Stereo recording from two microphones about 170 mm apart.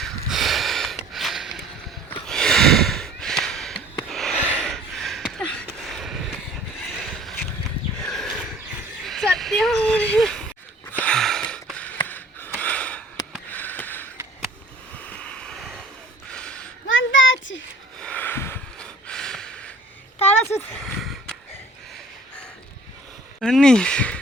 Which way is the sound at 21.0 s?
Centre (ahead or behind).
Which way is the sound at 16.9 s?
90° left.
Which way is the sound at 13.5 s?
10° left (ahead or behind).